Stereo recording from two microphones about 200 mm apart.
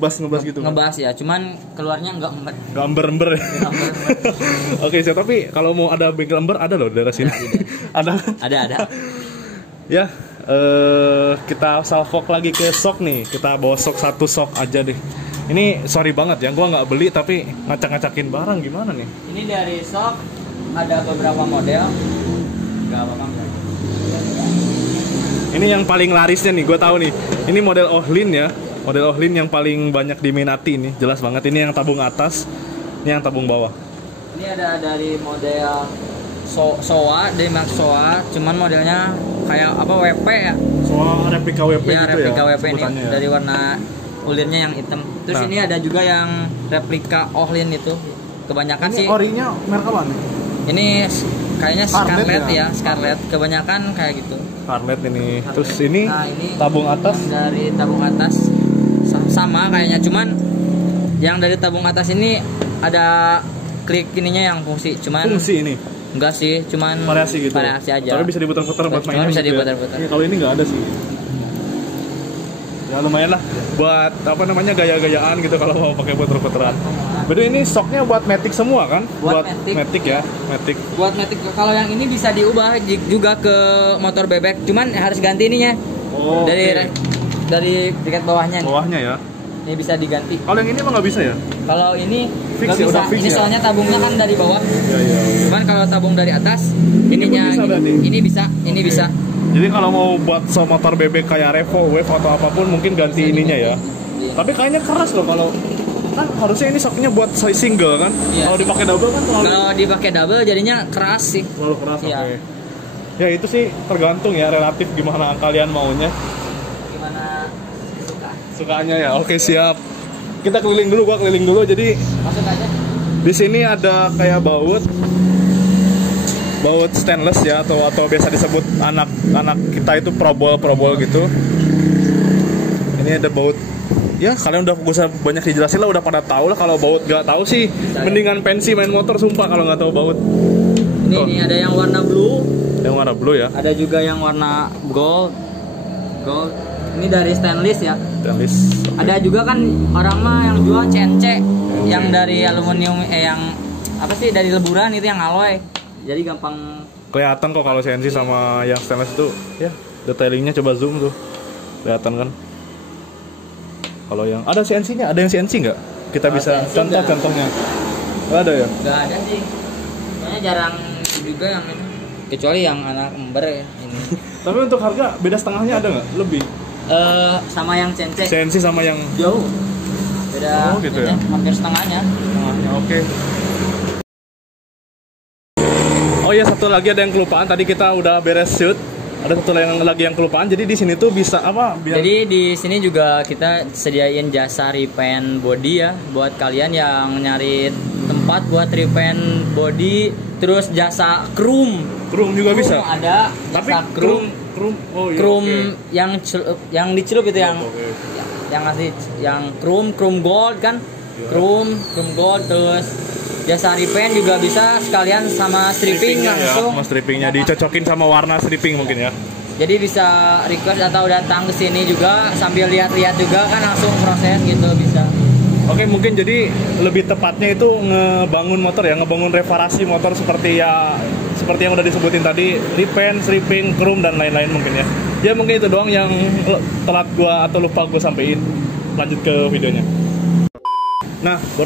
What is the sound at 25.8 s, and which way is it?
A man's voice, 55° left (ahead or behind).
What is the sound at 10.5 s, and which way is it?
A man's voice, 45° left (ahead or behind).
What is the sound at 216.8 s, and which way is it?
Speech, 65° left (ahead or behind).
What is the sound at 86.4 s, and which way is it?
Speech, 55° left (ahead or behind).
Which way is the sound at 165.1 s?
45° left (ahead or behind).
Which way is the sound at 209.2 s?
65° left (ahead or behind).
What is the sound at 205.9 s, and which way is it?
Speech, 60° left (ahead or behind).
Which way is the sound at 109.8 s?
60° left (ahead or behind).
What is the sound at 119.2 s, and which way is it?
Speech, 55° left (ahead or behind).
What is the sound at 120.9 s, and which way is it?
Speech, 45° left (ahead or behind).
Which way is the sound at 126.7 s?
60° left (ahead or behind).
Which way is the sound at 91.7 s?
40° left (ahead or behind).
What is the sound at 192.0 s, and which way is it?
Speech, 65° left (ahead or behind).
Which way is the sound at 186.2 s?
60° left (ahead or behind).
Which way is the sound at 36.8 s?
65° left (ahead or behind).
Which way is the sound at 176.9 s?
45° left (ahead or behind).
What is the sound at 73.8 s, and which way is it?
Speech, 55° left (ahead or behind).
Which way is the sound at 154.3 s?
60° left (ahead or behind).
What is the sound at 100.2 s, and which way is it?
Speech, 55° left (ahead or behind).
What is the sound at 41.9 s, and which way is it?
A man's voice, 65° left (ahead or behind).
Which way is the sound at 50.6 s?
60° left (ahead or behind).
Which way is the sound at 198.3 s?
55° left (ahead or behind).